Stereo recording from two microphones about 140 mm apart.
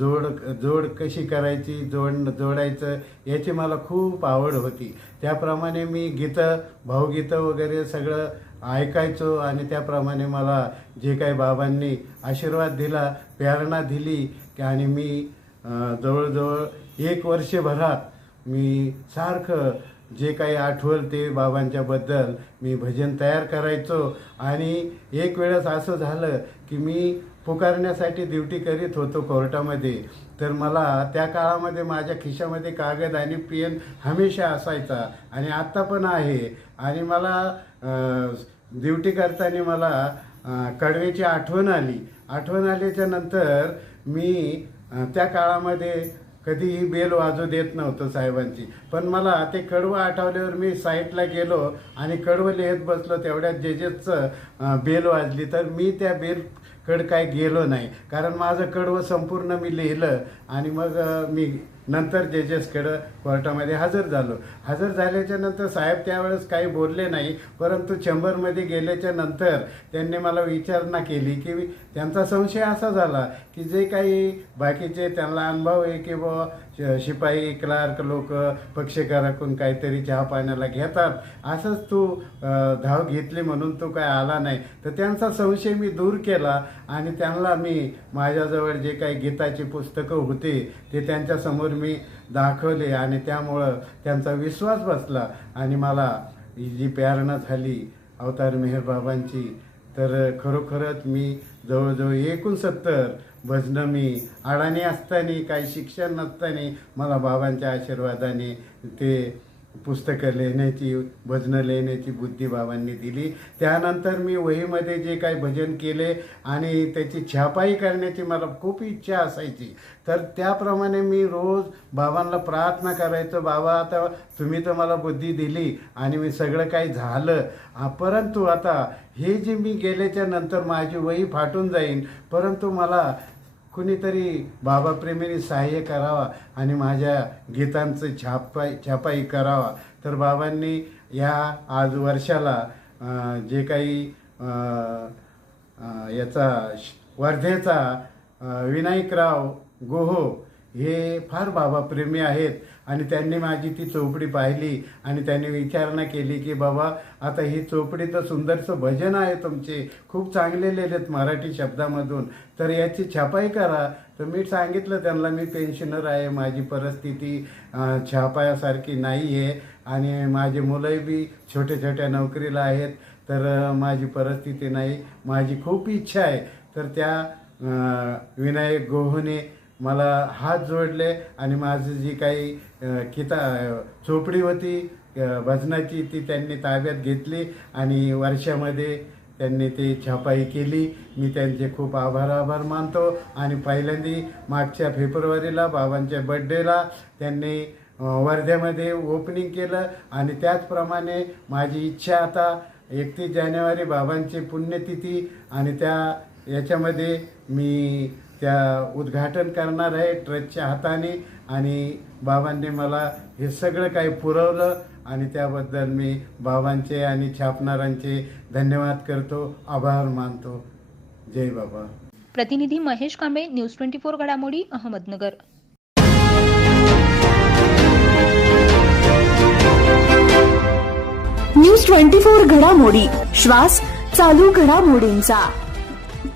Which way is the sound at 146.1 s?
5° right (ahead or behind).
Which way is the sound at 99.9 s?
5° right (ahead or behind).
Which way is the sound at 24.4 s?
5° right (ahead or behind).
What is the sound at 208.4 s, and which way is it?
Speech, 5° right (ahead or behind).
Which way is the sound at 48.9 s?
5° right (ahead or behind).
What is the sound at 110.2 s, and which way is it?
A man's voice, 5° right (ahead or behind).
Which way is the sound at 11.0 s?
5° right (ahead or behind).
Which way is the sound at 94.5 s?
10° right (ahead or behind).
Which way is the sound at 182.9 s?
10° right (ahead or behind).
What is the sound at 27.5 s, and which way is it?
Speech, 5° right (ahead or behind).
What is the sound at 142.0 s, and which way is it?
A man's voice, 5° right (ahead or behind).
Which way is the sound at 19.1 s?
5° right (ahead or behind).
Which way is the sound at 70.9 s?
10° right (ahead or behind).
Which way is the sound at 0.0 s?
5° right (ahead or behind).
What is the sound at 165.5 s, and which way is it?
Speech, 10° right (ahead or behind).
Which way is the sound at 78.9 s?
10° right (ahead or behind).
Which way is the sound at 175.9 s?
10° right (ahead or behind).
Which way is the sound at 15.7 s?
5° right (ahead or behind).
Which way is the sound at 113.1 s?
10° right (ahead or behind).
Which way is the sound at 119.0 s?
Centre (ahead or behind).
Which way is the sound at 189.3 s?
10° right (ahead or behind).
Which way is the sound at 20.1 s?
5° right (ahead or behind).